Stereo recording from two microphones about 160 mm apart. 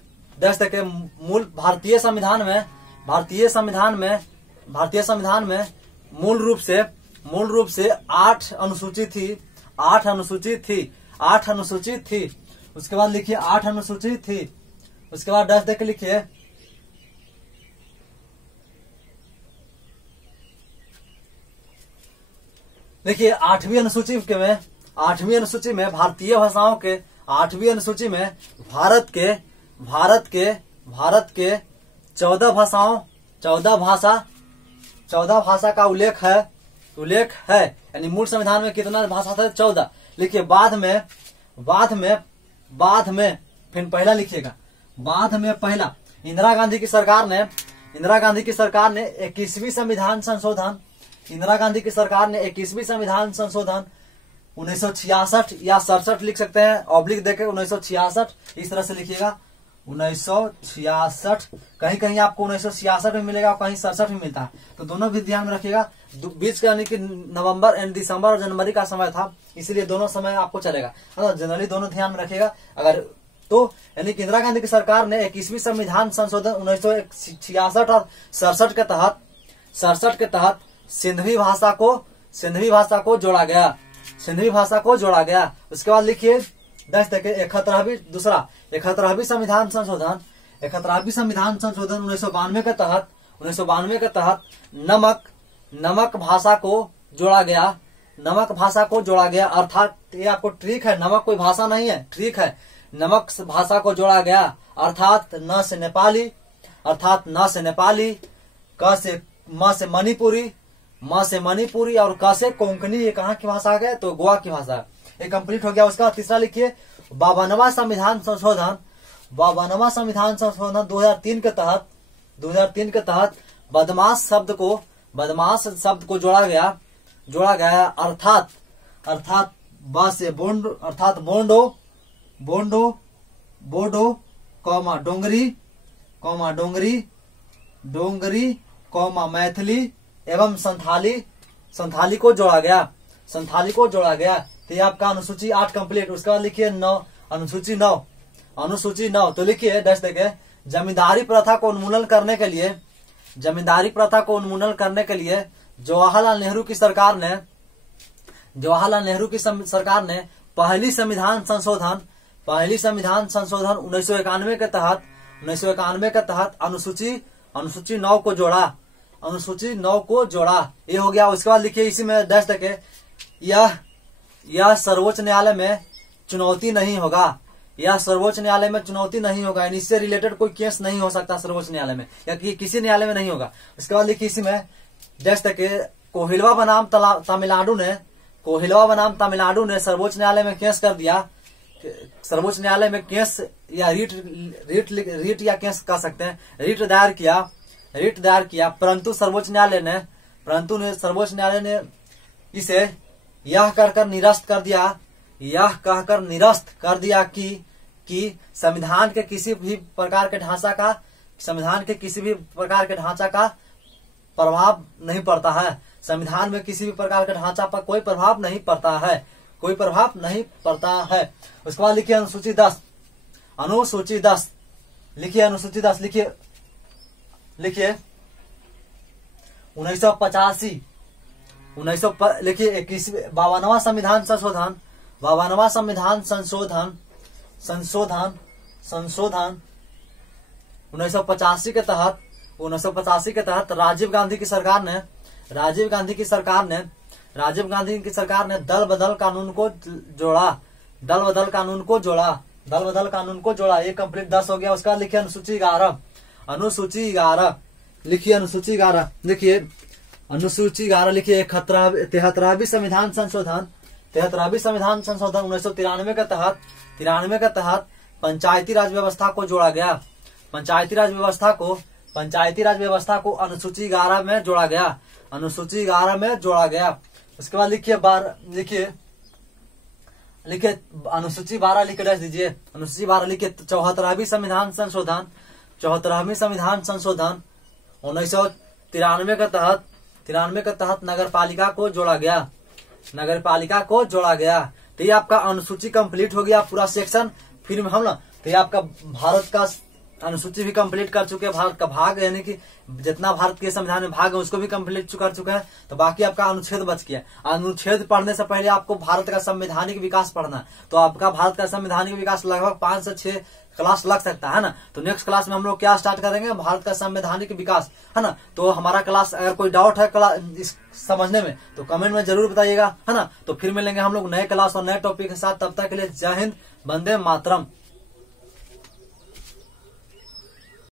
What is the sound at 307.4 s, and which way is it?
Speech, 10° left (ahead or behind).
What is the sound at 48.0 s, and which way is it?
Speech, 10° left (ahead or behind).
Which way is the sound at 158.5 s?
20° left (ahead or behind).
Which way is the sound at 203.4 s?
25° left (ahead or behind).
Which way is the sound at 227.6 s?
5° left (ahead or behind).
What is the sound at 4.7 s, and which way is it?
Speech, 20° left (ahead or behind).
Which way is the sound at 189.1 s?
15° left (ahead or behind).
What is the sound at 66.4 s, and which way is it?
Speech, 30° left (ahead or behind).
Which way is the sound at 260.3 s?
65° left (ahead or behind).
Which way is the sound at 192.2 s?
15° left (ahead or behind).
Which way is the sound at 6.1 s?
15° left (ahead or behind).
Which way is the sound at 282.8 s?
20° left (ahead or behind).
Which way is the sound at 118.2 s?
20° left (ahead or behind).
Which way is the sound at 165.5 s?
25° left (ahead or behind).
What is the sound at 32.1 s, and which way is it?
Speech, 15° left (ahead or behind).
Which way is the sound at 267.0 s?
15° left (ahead or behind).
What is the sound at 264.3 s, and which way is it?
A man's voice, 15° left (ahead or behind).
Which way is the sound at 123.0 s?
30° left (ahead or behind).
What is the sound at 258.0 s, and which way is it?
Speech, 35° left (ahead or behind).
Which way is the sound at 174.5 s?
15° left (ahead or behind).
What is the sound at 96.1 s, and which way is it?
A man's voice, 25° left (ahead or behind).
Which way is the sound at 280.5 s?
15° left (ahead or behind).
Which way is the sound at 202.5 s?
10° left (ahead or behind).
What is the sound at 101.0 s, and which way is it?
A man's voice, 30° left (ahead or behind).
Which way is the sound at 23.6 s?
20° left (ahead or behind).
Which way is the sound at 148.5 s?
25° left (ahead or behind).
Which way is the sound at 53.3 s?
20° left (ahead or behind).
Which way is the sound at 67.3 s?
15° left (ahead or behind).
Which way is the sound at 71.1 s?
20° left (ahead or behind).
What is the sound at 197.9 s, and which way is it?
Speech, 30° left (ahead or behind).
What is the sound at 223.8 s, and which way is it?
Speech, 25° left (ahead or behind).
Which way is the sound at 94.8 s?
20° left (ahead or behind).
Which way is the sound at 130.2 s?
25° left (ahead or behind).